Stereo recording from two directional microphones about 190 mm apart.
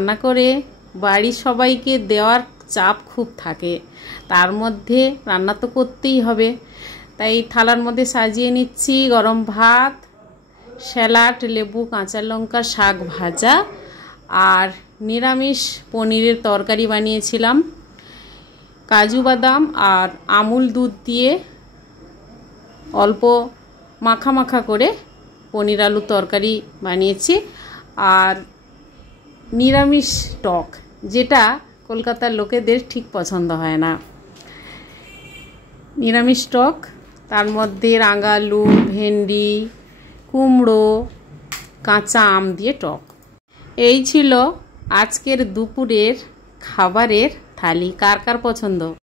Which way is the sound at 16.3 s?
20° left (ahead or behind).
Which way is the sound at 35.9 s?
15° left (ahead or behind).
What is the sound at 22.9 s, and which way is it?
A woman's voice, 20° left (ahead or behind).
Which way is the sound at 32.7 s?
20° left (ahead or behind).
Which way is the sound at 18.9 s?
20° left (ahead or behind).